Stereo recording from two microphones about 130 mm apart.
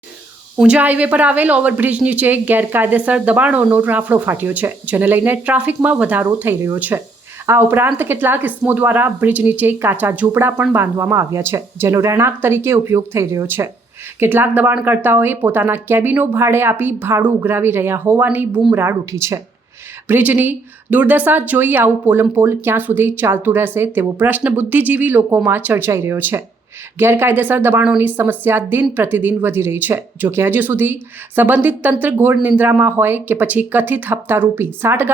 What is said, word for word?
Unjha highway પર આવેલ overbridge નીચે ગેરકાયદેસર દબાણોનો રાફડો ફાટ્યો છે, જેને લઈને ટ્રાફિકમાં વધારો થઈ રહ્યો છે। આ ઉપરાંત કેટલાક ઇસમો દ્વારા બ્રિજ નીચે કાચા ઝૂંપડા પણ બાંધવામાં આવ્યા છે, જેનો રહેણાંક તરીકે ઉપયોગ થઈ રહ્યો છે। કેટલાક દબાણકર્તાઓએ પોતાના કેબિનો ભાડે આપી ભાડું ઉઘરાવી રહ્યા હોવાની બૂમરાડ ઉઠી છે। બ્રિજની દુર્દશા જોઈ આવું પોલમપોલ ક્યાં સુધી ચાલતું રહેશે તેવો પ્રશ્ન બુદ્ધિજીવી લોકોમાં ચર્ચાઈ રહ્યો છે। ગેરકાયદેસર દબાણોની સમસ્યા દિન પ્રતિદિન વધી રહી છે, જો કે હજી સુધી સંબંધિત તંત્ર ઘોર નિંદ્રામાં હોય કે પછી કથિત હપ્તારૂપી સાઠ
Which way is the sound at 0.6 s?
10° right (ahead or behind).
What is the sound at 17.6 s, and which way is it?
Speech, 15° right (ahead or behind).